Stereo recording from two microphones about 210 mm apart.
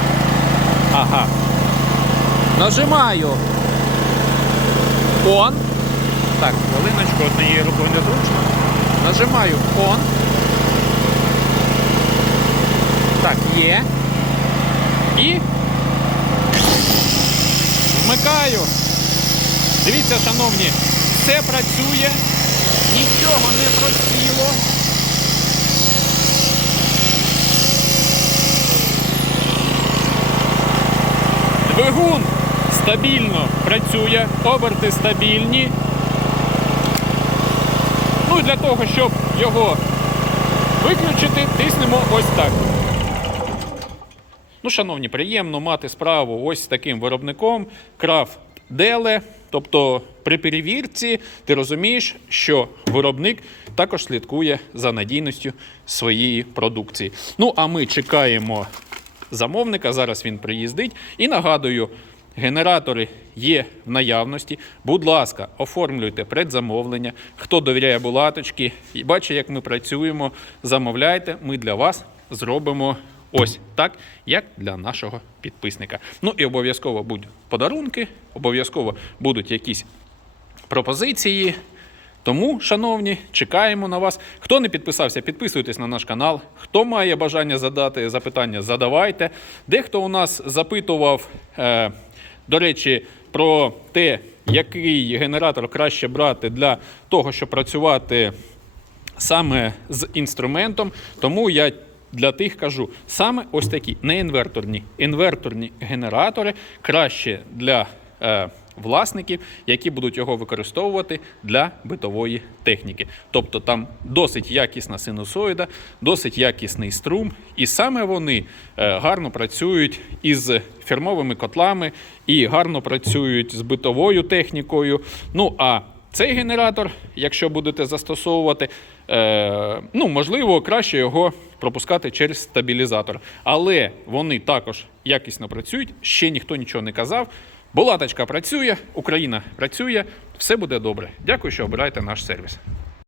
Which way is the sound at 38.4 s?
5° right (ahead or behind).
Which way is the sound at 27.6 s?
40° right (ahead or behind).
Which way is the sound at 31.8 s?
10° right (ahead or behind).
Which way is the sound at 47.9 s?
10° right (ahead or behind).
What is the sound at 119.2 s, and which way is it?
Speech, 10° right (ahead or behind).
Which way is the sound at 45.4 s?
10° right (ahead or behind).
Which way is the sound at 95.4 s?
10° right (ahead or behind).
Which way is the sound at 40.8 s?
5° right (ahead or behind).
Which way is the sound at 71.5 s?
10° right (ahead or behind).